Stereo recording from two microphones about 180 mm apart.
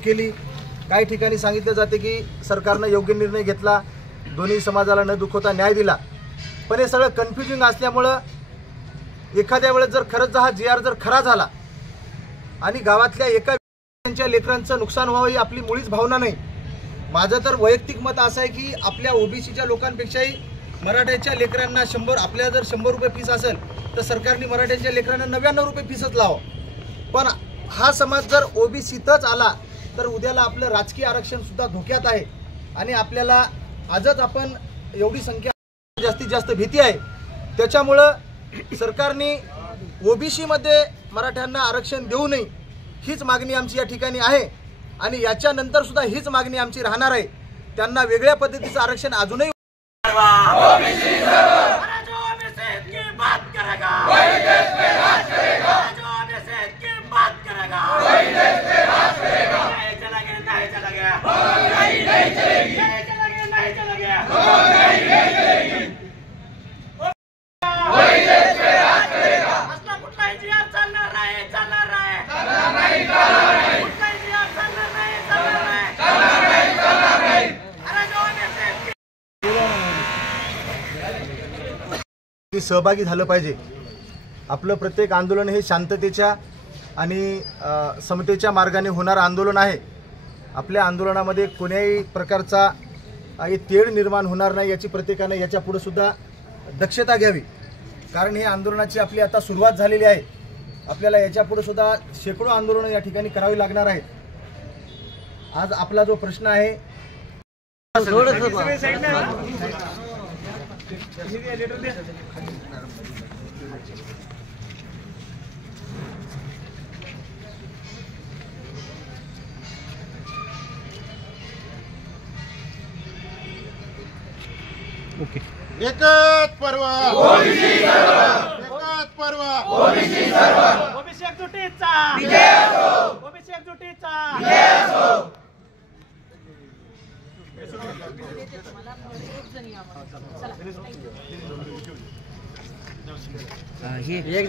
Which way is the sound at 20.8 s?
85° right.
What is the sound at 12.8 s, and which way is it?
Speech, 10° right (ahead or behind).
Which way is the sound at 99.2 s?
40° left (ahead or behind).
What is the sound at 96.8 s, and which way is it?
Speech, 55° left (ahead or behind).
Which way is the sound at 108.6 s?
80° right.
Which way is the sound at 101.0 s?
60° left (ahead or behind).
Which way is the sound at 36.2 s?
Centre (ahead or behind).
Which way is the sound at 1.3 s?
25° right (ahead or behind).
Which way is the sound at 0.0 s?
50° right (ahead or behind).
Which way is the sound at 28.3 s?
5° left (ahead or behind).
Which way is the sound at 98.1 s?
75° left (ahead or behind).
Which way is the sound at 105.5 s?
65° left (ahead or behind).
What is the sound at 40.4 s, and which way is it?
Speech, 5° left (ahead or behind).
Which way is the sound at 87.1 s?
40° right (ahead or behind).